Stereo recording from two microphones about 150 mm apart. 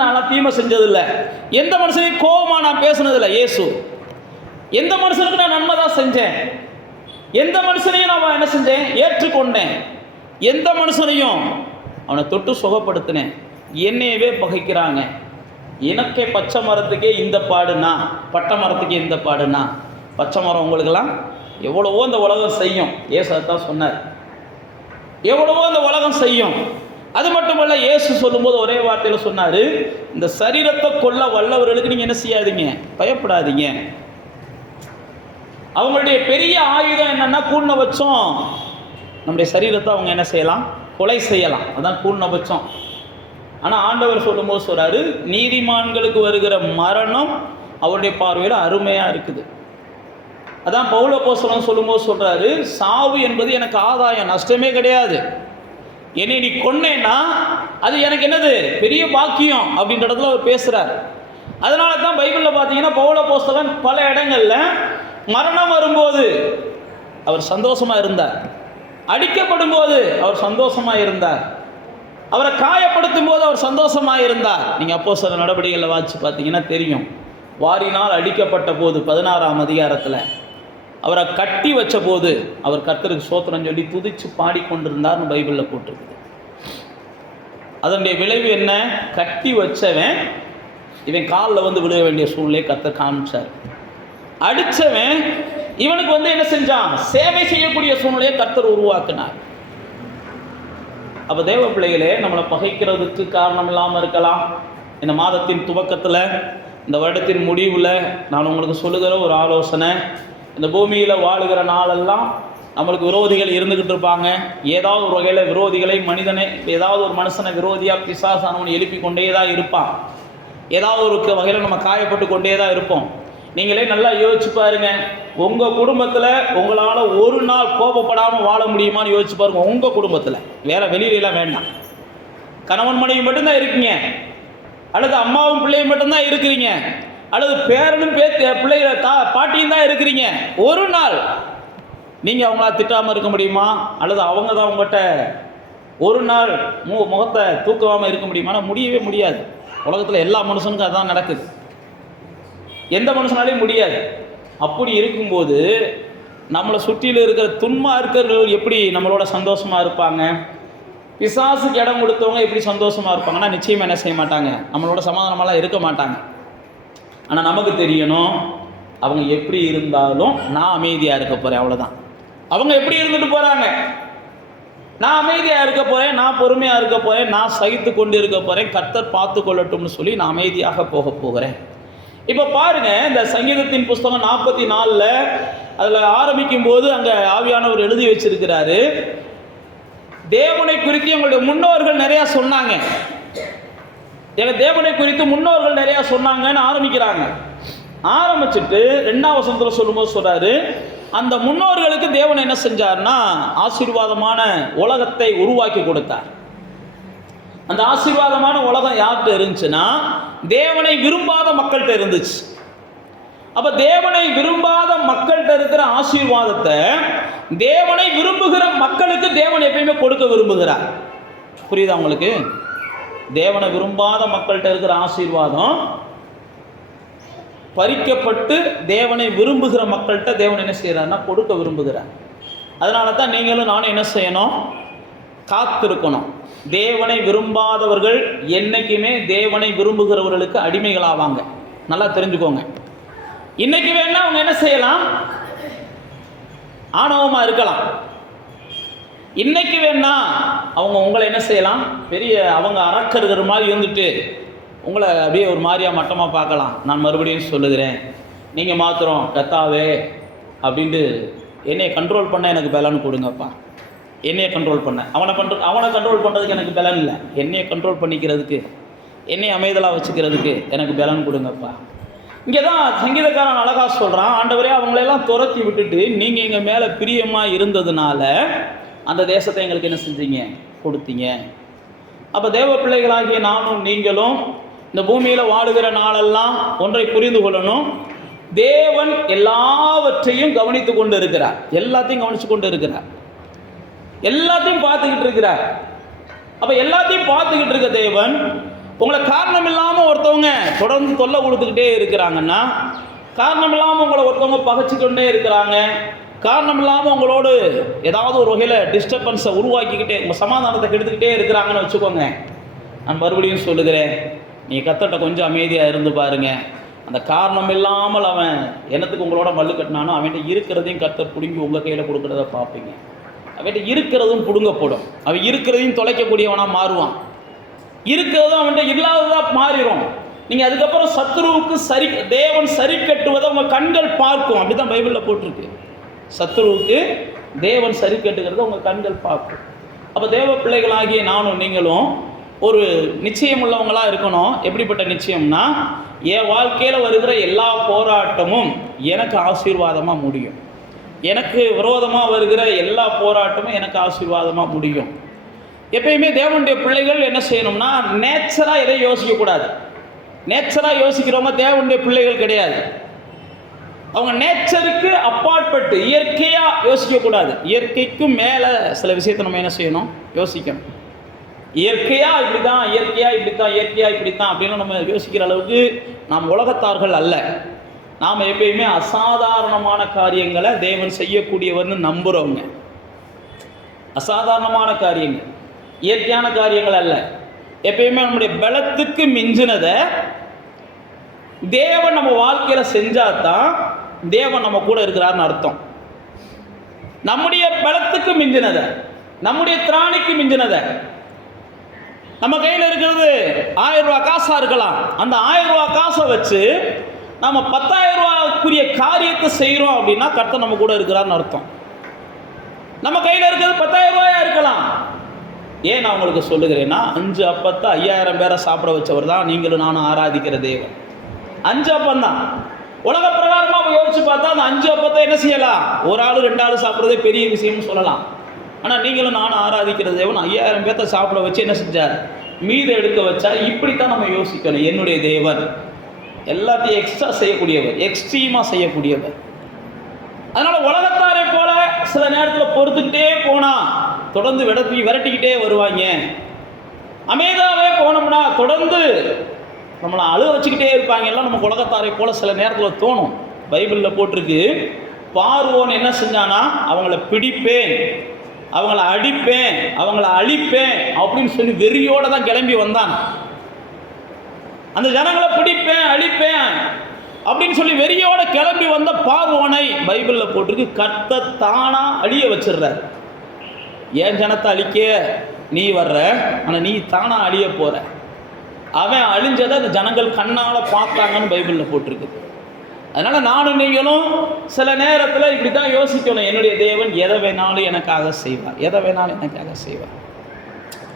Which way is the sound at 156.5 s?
45° right (ahead or behind).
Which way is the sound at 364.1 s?
45° right (ahead or behind).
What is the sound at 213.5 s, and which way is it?
A man's voice, 35° right (ahead or behind).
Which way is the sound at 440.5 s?
50° right (ahead or behind).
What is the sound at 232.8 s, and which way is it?
A man's voice, 30° right (ahead or behind).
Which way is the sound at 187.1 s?
45° right (ahead or behind).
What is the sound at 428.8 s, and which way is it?
A man's voice, 40° right (ahead or behind).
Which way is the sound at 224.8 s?
50° right (ahead or behind).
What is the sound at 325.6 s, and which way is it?
A man's voice, 60° right (ahead or behind).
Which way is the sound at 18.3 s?
45° right (ahead or behind).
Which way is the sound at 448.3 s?
40° right (ahead or behind).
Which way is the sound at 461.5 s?
40° right (ahead or behind).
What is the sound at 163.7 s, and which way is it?
A man's voice, 40° right (ahead or behind).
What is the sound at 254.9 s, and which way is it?
A man's voice, 45° right (ahead or behind).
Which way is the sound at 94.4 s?
35° right (ahead or behind).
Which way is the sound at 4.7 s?
35° right (ahead or behind).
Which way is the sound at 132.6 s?
35° right (ahead or behind).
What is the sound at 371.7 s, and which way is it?
A man's voice, 35° right (ahead or behind).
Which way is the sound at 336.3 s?
45° right (ahead or behind).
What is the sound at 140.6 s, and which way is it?
A man's voice, 35° right (ahead or behind).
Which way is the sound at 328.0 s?
45° right (ahead or behind).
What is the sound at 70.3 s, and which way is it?
A man's voice, 30° right (ahead or behind).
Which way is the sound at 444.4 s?
35° right (ahead or behind).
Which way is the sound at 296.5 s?
35° right (ahead or behind).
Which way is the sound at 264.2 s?
40° right (ahead or behind).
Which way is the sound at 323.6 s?
40° right (ahead or behind).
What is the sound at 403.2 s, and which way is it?
A man's voice, 55° right (ahead or behind).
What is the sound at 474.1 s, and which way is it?
A man's voice, 40° right (ahead or behind).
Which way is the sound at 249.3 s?
40° right (ahead or behind).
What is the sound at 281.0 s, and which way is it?
A man's voice, 40° right (ahead or behind).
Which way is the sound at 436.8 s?
40° right (ahead or behind).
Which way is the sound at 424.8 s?
35° right (ahead or behind).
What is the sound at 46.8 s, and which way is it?
A man's voice, 40° right (ahead or behind).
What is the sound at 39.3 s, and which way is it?
A man's voice, 40° right (ahead or behind).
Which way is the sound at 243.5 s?
35° right (ahead or behind).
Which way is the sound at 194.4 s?
35° right (ahead or behind).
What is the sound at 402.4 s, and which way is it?
A man's voice, 40° right (ahead or behind).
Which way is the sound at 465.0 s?
40° right (ahead or behind).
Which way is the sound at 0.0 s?
30° right (ahead or behind).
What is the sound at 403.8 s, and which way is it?
A man's voice, 40° right (ahead or behind).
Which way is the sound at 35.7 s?
30° right (ahead or behind).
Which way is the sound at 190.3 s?
35° right (ahead or behind).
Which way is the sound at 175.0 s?
30° right (ahead or behind).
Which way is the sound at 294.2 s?
35° right (ahead or behind).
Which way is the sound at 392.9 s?
50° right (ahead or behind).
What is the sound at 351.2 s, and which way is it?
A man's voice, 45° right (ahead or behind).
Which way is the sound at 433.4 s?
40° right (ahead or behind).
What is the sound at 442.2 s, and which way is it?
A man's voice, 40° right (ahead or behind).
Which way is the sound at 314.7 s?
45° right (ahead or behind).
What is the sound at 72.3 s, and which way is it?
A man's voice, 30° right (ahead or behind).